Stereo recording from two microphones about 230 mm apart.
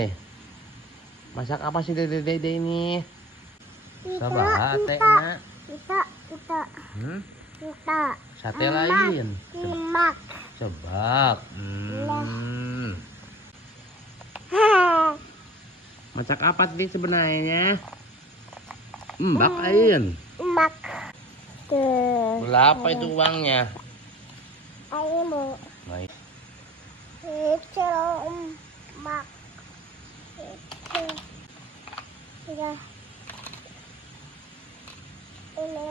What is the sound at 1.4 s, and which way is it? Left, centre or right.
Speech, centre.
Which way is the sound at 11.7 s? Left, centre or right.
Centre.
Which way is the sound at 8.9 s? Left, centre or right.
Centre.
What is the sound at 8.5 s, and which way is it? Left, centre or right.
Speech, centre.